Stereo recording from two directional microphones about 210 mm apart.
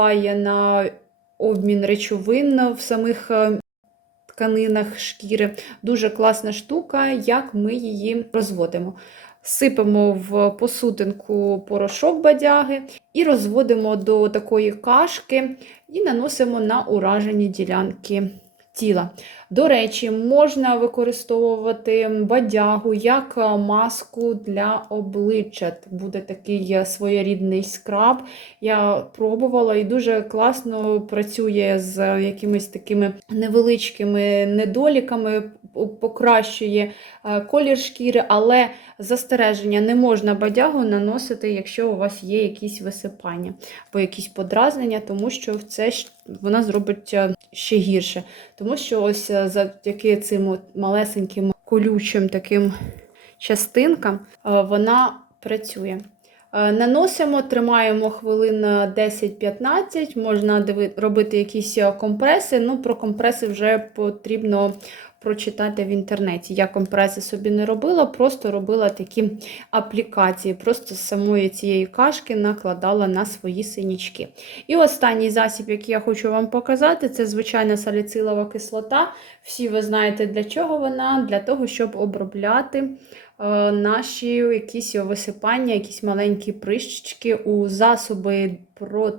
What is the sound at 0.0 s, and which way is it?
Speech, 35° right (ahead or behind).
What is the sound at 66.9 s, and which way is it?
Speech, 35° right (ahead or behind).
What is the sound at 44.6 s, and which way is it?
A woman's voice, 35° right (ahead or behind).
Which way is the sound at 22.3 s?
30° right (ahead or behind).